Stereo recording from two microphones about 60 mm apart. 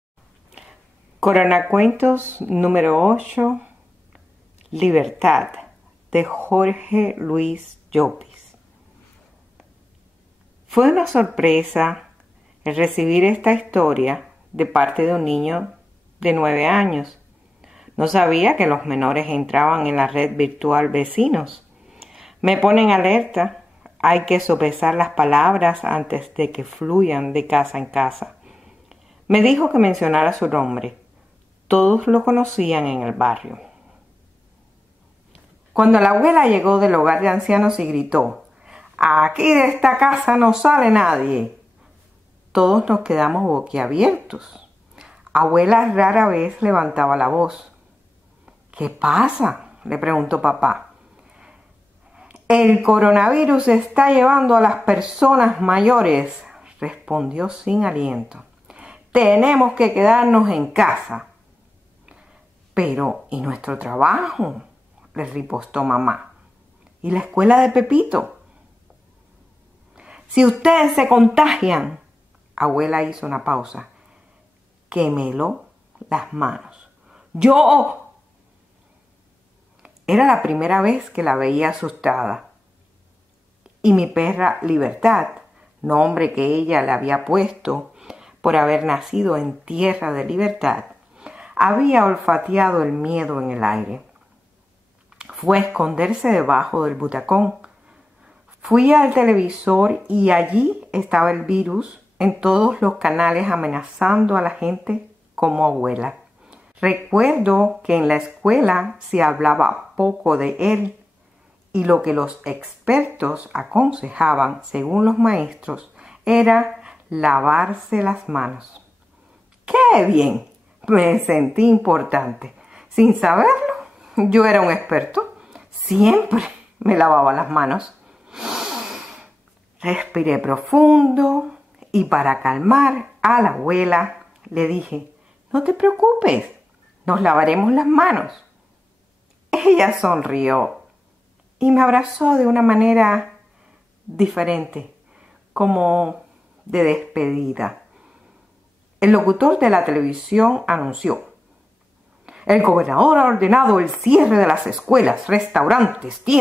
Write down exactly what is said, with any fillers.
Coronacuentos número ocho, Libertad, de Jorge Luis Llopis. Fue una sorpresa el recibir esta historia de parte de un niño de nueve años. No sabía que los menores entraban en la red virtual Vecinos. Me pone en alerta. Hay que sopesar las palabras antes de que fluyan de casa en casa. Me dijo que mencionara su nombre. Todos lo conocían en el barrio. Cuando la abuela llegó del hogar de ancianos y gritó: «Aquí de esta casa no sale nadie», todos nos quedamos boquiabiertos. Abuela rara vez levantaba la voz. «¿Qué pasa?», le preguntó papá. «El coronavirus está llevando a las personas mayores», respondió sin aliento. «Tenemos que quedarnos en casa». «Pero, ¿y nuestro trabajo?», le ripostó mamá. «¿Y la escuela de Pepito?». «Si ustedes se contagian», abuela hizo una pausa, «quémelo las manos». «¡Yo!». Era la primera vez que la veía asustada. Y mi perra Libertad, nombre que ella le había puesto por haber nacido en tierra de libertad, había olfateado el miedo en el aire. Fue a esconderse debajo del butacón. Fui al televisor y allí estaba el virus en todos los canales amenazando a la gente como abuela. Recuerdo que en la escuela se hablaba poco de él y lo que los expertos aconsejaban, según los maestros, era lavarse las manos. ¡Qué bien! Me sentí importante. Sin saberlo, yo era un experto. Siempre me lavaba las manos. Respiré profundo y para calmar a la abuela le dije: «No te preocupes, nos lavaremos las manos». Ella sonrió y me abrazó de una manera diferente, como de despedida. El locutor de la televisión anunció: «El gobernador ha ordenado el cierre de las escuelas, restaurantes, tiendas,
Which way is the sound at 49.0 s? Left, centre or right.
Centre.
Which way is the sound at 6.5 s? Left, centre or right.
Centre.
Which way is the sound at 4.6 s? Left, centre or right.
Centre.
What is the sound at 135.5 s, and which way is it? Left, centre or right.
Speech, centre.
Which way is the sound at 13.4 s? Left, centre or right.
Right.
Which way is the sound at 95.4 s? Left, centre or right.
Centre.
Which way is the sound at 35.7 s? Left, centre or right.
Centre.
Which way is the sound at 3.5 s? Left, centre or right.
Right.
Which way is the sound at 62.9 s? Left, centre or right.
Centre.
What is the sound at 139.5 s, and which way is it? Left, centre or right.
A woman's voice, centre.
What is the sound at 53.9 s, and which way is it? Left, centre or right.
A woman's voice, centre.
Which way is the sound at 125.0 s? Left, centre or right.
Right.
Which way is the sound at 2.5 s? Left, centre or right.
Centre.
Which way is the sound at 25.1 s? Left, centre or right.
Centre.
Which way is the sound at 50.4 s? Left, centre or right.
Centre.